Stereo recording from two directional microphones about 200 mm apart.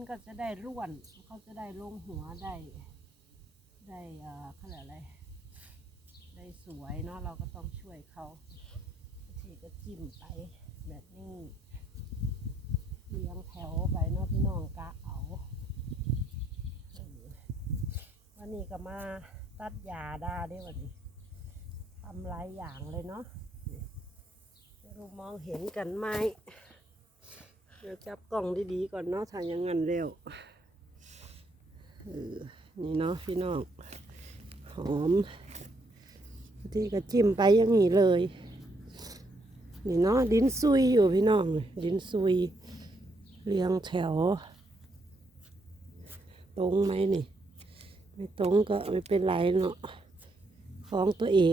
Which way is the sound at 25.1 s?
Centre (ahead or behind).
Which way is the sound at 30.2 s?
60° right (ahead or behind).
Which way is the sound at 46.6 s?
25° right (ahead or behind).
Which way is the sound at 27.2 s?
5° right (ahead or behind).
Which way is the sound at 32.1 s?
20° right (ahead or behind).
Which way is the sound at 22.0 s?
10° right (ahead or behind).